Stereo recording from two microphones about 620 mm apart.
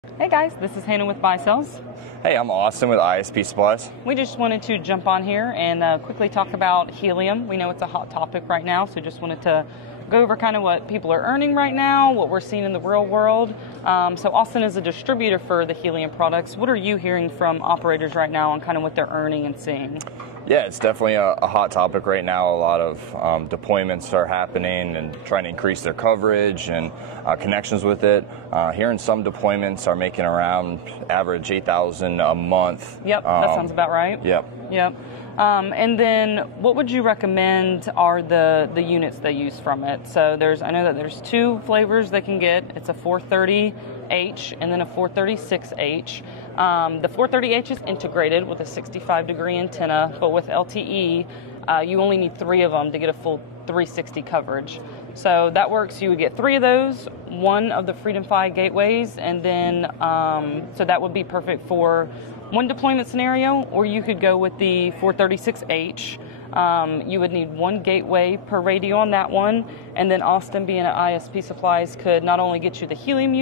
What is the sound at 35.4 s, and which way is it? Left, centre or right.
Speech, left.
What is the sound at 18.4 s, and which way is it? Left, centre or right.
Speech, left.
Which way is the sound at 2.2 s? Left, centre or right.
Right.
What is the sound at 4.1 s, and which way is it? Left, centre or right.
Speech, left.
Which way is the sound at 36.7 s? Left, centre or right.
Left.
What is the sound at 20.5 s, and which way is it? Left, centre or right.
Speech, right.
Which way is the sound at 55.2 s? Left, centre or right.
Left.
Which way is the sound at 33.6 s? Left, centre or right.
Left.